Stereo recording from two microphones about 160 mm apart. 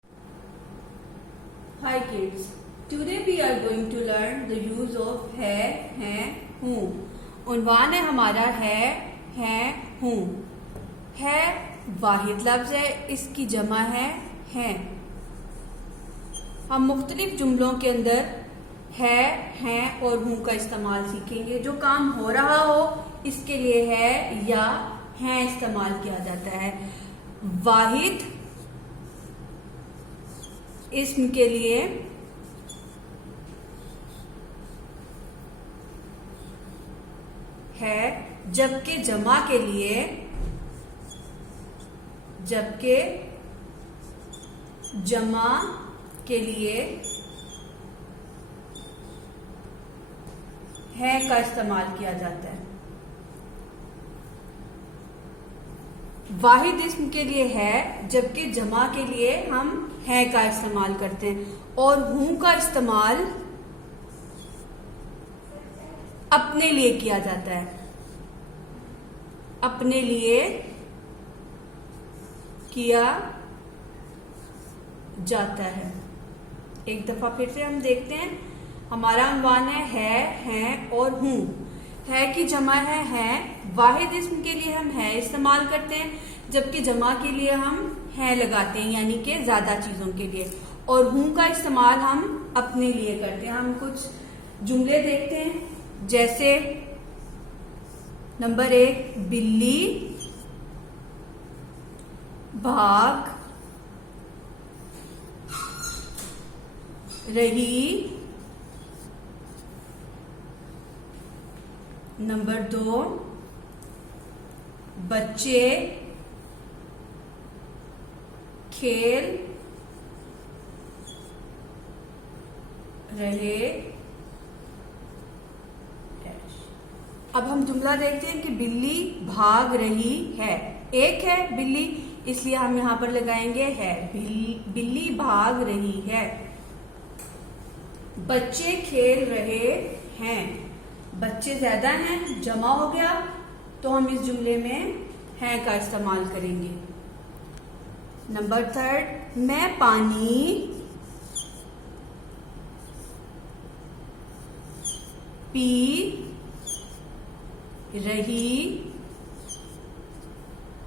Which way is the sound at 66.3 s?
30° right (ahead or behind).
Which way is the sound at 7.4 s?
35° right (ahead or behind).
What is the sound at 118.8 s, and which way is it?
A woman's voice, 40° right (ahead or behind).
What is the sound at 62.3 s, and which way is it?
A woman's voice, 25° right (ahead or behind).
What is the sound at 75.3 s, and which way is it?
A woman's voice, 40° right (ahead or behind).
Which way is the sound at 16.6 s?
30° right (ahead or behind).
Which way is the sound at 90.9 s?
30° right (ahead or behind).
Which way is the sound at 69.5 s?
35° right (ahead or behind).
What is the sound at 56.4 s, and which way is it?
A woman's voice, 25° right (ahead or behind).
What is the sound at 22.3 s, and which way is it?
A woman's voice, 20° right (ahead or behind).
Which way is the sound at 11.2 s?
30° right (ahead or behind).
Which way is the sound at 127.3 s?
30° right (ahead or behind).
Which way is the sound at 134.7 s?
30° right (ahead or behind).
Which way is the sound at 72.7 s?
35° right (ahead or behind).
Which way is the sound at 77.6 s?
40° right (ahead or behind).